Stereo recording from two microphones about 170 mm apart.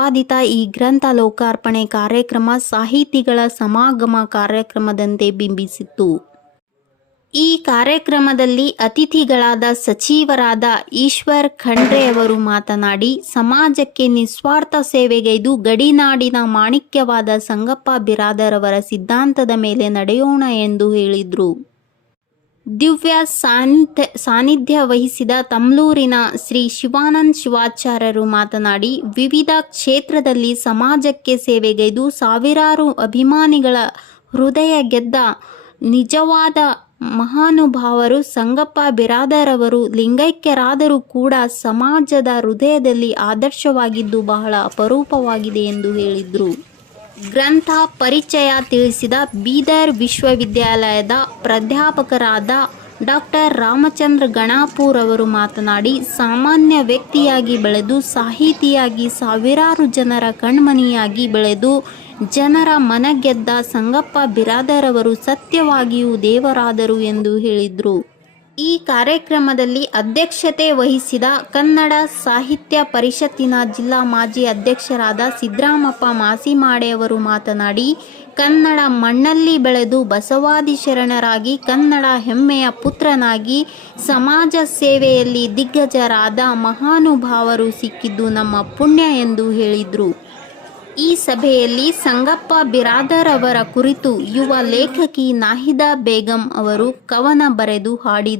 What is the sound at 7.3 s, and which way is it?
A woman's voice, 55° left (ahead or behind).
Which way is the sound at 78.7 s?
50° left (ahead or behind).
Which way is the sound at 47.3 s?
55° left (ahead or behind).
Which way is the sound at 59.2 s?
60° left (ahead or behind).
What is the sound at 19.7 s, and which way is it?
A woman's voice, 55° left (ahead or behind).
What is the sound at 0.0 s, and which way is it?
A woman's voice, 60° left (ahead or behind).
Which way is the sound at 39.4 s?
55° left (ahead or behind).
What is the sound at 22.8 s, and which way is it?
A woman's voice, 50° left (ahead or behind).